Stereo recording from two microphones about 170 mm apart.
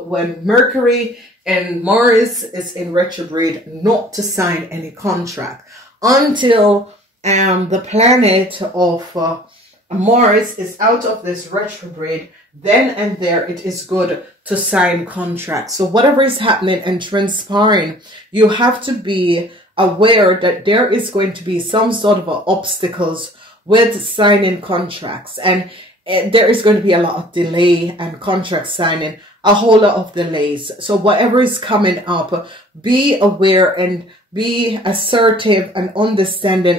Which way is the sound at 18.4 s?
30° right (ahead or behind).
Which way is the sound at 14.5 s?
5° right (ahead or behind).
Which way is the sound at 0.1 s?
Centre (ahead or behind).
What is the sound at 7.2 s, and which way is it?
Speech, 45° right (ahead or behind).